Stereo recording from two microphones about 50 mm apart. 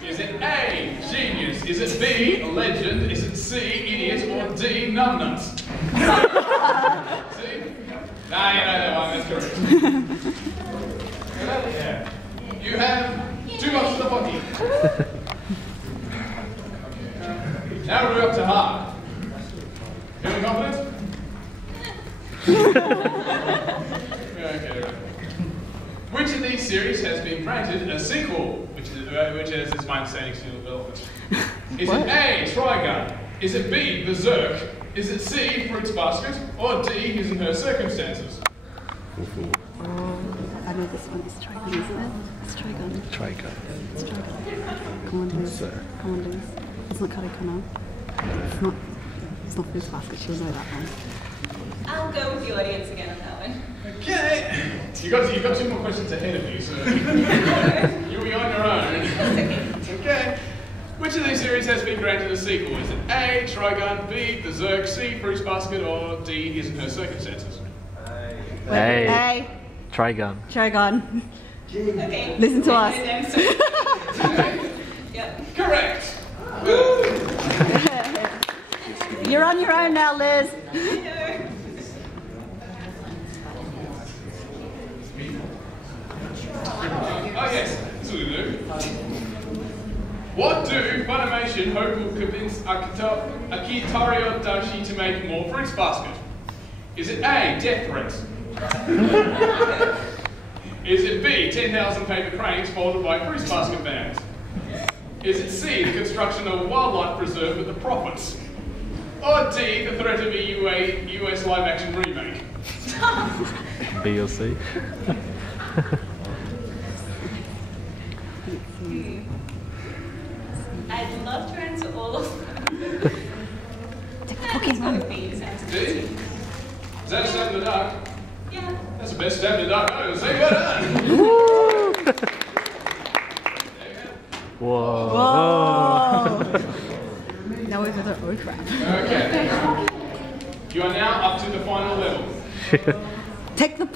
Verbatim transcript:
Is it A, genius? Is it B, legend? Is it C, idiot? Or D, numbnuts? C? Nah, you know that one, that's correct. Yeah. You have two much tteokbokki. Now we're up to hard. Feeling confident? Okay. Which of these series has been granted a sequel, which is uh, which is its mind-staining development? Is what? It A, Trigun? Is it B, Berserk? Is it C, Fruits Basket? Or D, His and Her Circumstances? Oh, I know this one is Trigun, isn't it? It's Trigun. Trigun. It's Trigun. Come on, Liz. Come on, Liz. It's not Karekana. It's not. It's not Fruits Basket. She'll know that one. I'll go with the audience again on that one. Okay. You got you got two more questions ahead of you, so you'll be on your own. It's okay. Which of these series has been granted a sequel? Is it A, Trigun, B, Berserk, C, Fruits Basket, or D, His and Her Circumstances? A. A. A. Trigun. Trigun. Okay. Listen to us. Yep. Correct. You're on your own now, Liz. Oh yes, this will do. What do Funimation hope will convince Akitario Dashi to make more Fruits Basket? Is it A, death threats? Is it B, ten thousand paper cranes folded by Fruits Basket vans? Is it C, the construction of a wildlife preserve with the profits? Or D, the threat of a U S live action remake? B or C? I'd love to answer all of them. Pokemon. D? Is that a stab in the dark? Yeah. That's the best stab in the dark I've ever seen. Well done! Whoa. Whoa. Now we've got our own crap. Okay. You are now up to the final level. Take the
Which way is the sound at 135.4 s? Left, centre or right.
Left.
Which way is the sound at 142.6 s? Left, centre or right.
Centre.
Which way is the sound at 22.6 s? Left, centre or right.
Left.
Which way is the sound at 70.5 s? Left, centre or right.
Left.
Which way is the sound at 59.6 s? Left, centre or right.
Centre.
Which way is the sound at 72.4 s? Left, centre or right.
Left.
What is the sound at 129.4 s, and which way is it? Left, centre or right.
A man's voice, centre.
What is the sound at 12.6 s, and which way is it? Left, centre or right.
A man's voice, right.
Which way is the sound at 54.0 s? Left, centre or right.
Centre.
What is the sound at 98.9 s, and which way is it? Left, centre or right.
Speech, centre.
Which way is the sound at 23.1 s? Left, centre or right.
Left.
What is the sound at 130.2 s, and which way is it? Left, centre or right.
A man's voice, right.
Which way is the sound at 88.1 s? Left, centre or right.
Centre.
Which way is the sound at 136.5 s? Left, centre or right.
Centre.